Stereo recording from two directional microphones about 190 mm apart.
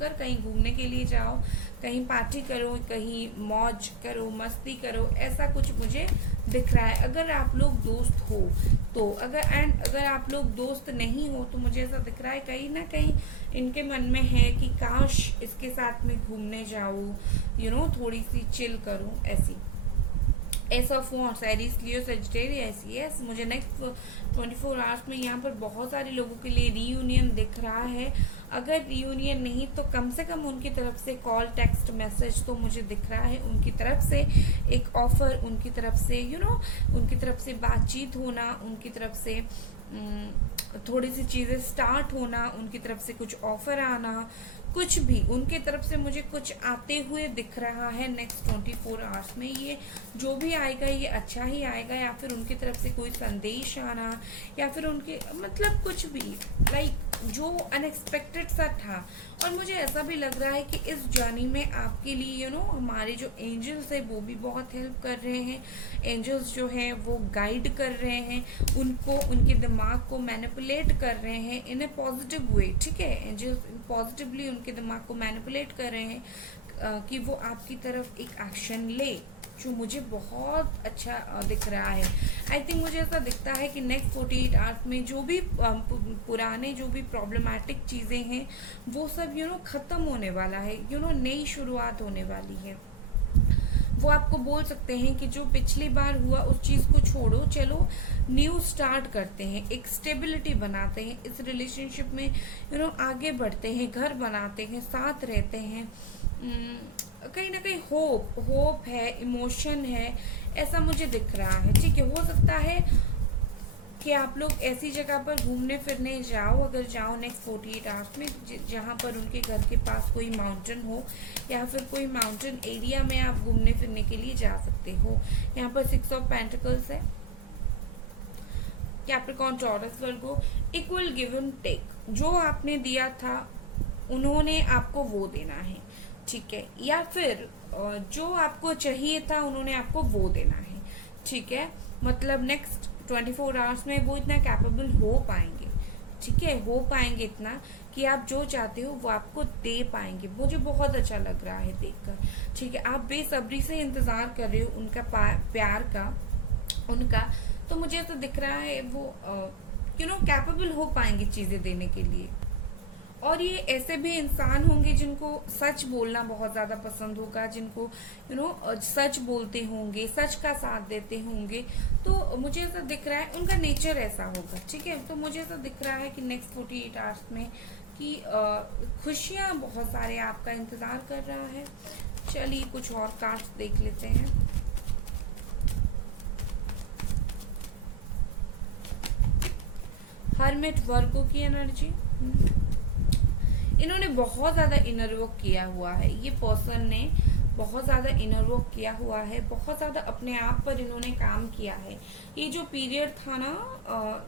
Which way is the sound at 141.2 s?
40° left (ahead or behind).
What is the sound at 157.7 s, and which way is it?
A woman's voice, 45° left (ahead or behind).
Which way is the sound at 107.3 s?
50° left (ahead or behind).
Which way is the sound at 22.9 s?
45° left (ahead or behind).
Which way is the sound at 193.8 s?
45° left (ahead or behind).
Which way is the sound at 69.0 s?
50° left (ahead or behind).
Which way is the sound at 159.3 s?
45° left (ahead or behind).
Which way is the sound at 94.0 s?
50° left (ahead or behind).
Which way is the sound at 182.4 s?
45° left (ahead or behind).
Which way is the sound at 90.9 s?
50° left (ahead or behind).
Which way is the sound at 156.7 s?
45° left (ahead or behind).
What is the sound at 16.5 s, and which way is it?
A woman's voice, 45° left (ahead or behind).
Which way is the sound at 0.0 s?
50° left (ahead or behind).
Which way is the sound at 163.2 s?
40° left (ahead or behind).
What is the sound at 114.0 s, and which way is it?
Speech, 50° left (ahead or behind).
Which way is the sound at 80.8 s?
50° left (ahead or behind).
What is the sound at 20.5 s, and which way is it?
A woman's voice, 45° left (ahead or behind).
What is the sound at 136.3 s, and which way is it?
A woman's voice, 40° left (ahead or behind).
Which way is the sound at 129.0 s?
50° left (ahead or behind).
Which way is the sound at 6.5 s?
45° left (ahead or behind).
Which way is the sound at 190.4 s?
45° left (ahead or behind).